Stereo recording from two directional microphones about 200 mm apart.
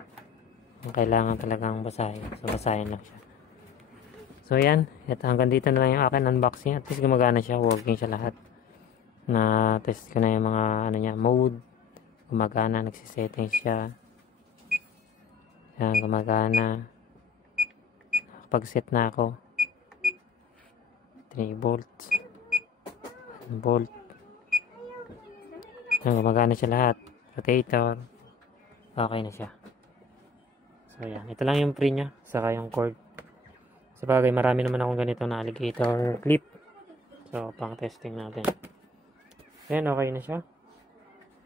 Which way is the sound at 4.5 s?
50° left (ahead or behind).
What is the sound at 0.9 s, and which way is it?
Speech, 40° left (ahead or behind).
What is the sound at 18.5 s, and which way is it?
Speech, 45° left (ahead or behind).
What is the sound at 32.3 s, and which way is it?
Speech, 10° right (ahead or behind).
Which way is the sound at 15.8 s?
40° left (ahead or behind).